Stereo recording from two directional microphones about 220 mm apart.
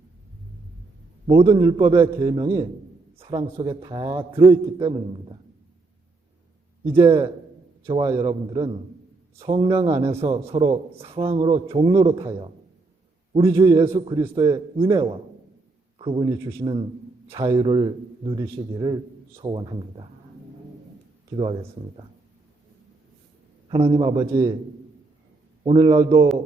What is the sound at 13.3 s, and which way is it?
A man's voice, 20° right (ahead or behind).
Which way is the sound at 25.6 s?
25° right (ahead or behind).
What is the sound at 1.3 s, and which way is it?
A man's voice, 25° right (ahead or behind).